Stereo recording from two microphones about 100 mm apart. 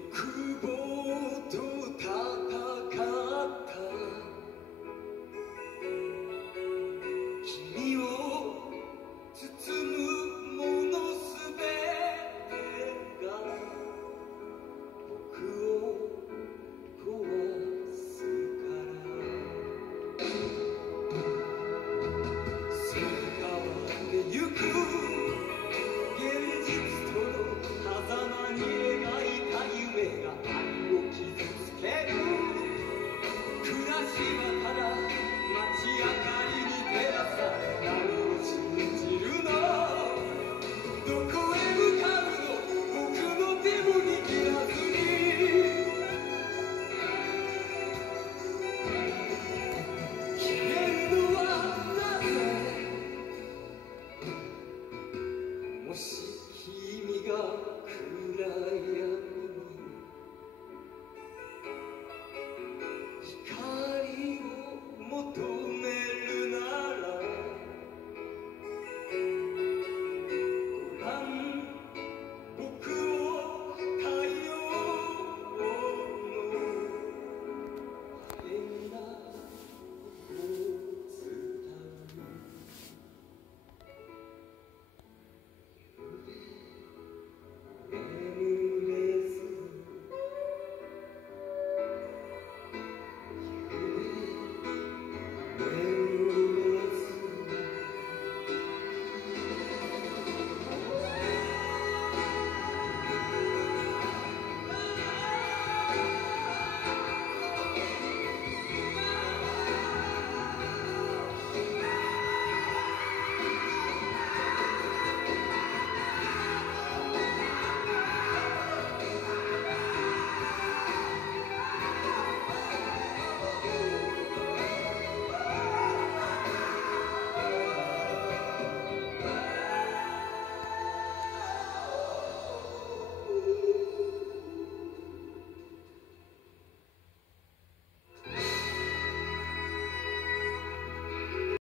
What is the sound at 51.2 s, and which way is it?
Music, 20° left (ahead or behind).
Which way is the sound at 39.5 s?
35° left (ahead or behind).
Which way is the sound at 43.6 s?
35° left (ahead or behind).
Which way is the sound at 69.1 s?
35° left (ahead or behind).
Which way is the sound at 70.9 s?
30° left (ahead or behind).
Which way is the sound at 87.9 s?
20° left (ahead or behind).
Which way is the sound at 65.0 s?
25° left (ahead or behind).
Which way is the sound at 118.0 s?
20° left (ahead or behind).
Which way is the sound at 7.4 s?
35° left (ahead or behind).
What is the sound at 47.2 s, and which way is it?
Music, 30° left (ahead or behind).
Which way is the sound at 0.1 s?
35° left (ahead or behind).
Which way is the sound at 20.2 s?
35° left (ahead or behind).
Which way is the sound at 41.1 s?
35° left (ahead or behind).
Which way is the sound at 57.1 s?
30° left (ahead or behind).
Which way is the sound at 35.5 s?
35° left (ahead or behind).